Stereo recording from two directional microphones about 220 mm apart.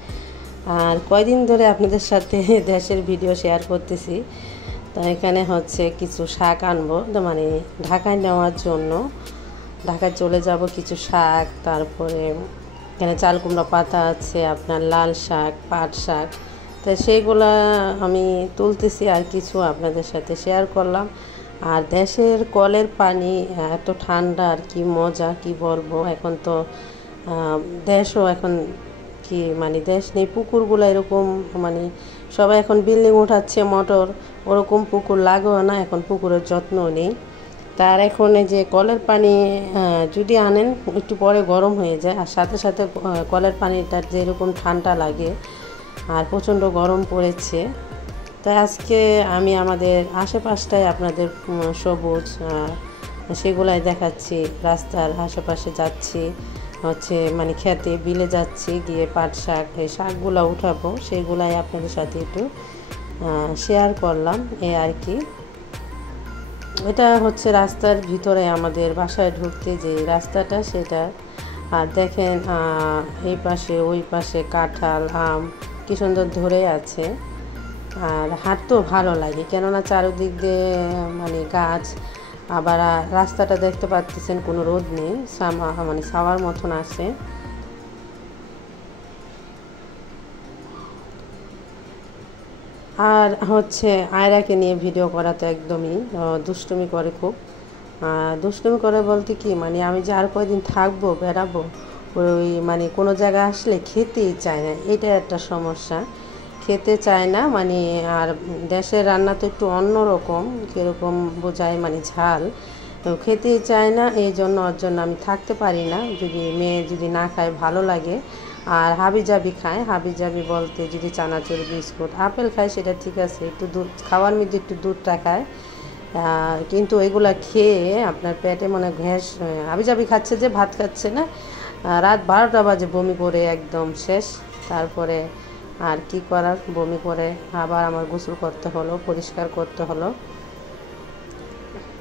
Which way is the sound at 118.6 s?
25° left (ahead or behind).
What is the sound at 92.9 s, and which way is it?
Speech, 25° left (ahead or behind).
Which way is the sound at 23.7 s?
25° left (ahead or behind).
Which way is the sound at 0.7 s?
30° left (ahead or behind).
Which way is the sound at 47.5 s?
30° left (ahead or behind).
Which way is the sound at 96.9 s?
20° left (ahead or behind).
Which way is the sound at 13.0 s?
25° left (ahead or behind).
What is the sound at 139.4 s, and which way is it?
A woman's voice, 20° left (ahead or behind).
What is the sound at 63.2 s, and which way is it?
Speech, 30° left (ahead or behind).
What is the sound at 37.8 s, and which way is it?
A woman's voice, 35° left (ahead or behind).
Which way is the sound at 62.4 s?
Centre (ahead or behind).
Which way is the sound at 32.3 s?
25° left (ahead or behind).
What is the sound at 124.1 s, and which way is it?
A woman's voice, 20° left (ahead or behind).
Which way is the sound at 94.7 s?
25° left (ahead or behind).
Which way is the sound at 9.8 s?
25° left (ahead or behind).